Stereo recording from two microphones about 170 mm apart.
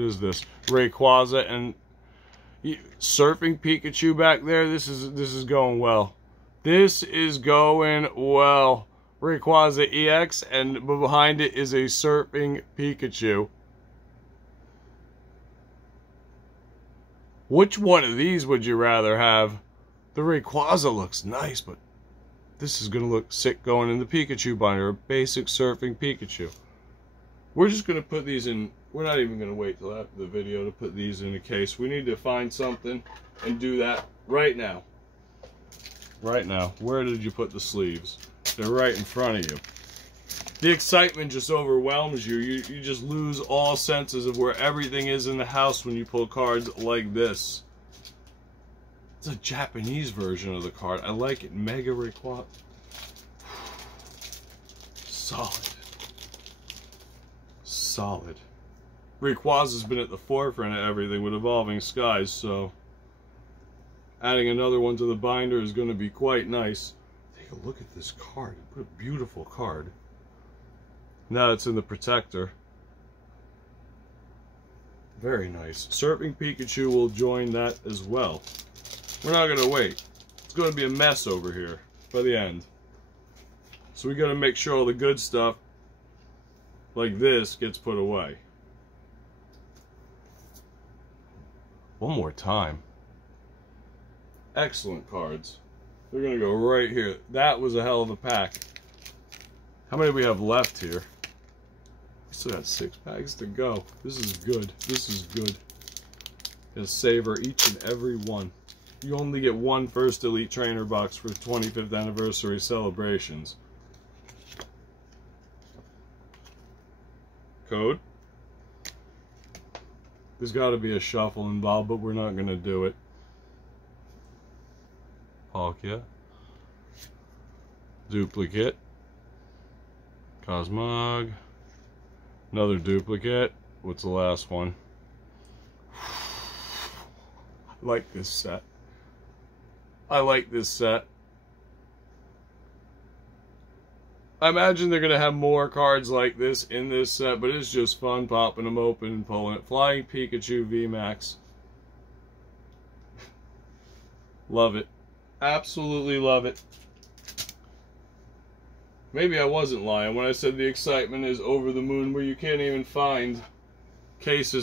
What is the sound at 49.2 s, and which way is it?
Speech, 10° left (ahead or behind).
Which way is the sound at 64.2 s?
10° left (ahead or behind).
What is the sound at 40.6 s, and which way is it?
Speech, 10° left (ahead or behind).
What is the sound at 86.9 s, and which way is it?
Speech, 15° left (ahead or behind).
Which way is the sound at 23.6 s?
Centre (ahead or behind).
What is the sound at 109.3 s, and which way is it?
Speech, 20° left (ahead or behind).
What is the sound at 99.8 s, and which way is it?
Speech, 15° left (ahead or behind).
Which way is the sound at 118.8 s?
90° right.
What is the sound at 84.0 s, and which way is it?
Speech, 15° left (ahead or behind).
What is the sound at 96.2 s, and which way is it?
Speech, 10° left (ahead or behind).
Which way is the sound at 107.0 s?
25° left (ahead or behind).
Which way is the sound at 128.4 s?
Centre (ahead or behind).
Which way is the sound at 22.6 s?
Centre (ahead or behind).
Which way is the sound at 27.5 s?
10° left (ahead or behind).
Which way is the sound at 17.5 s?
10° left (ahead or behind).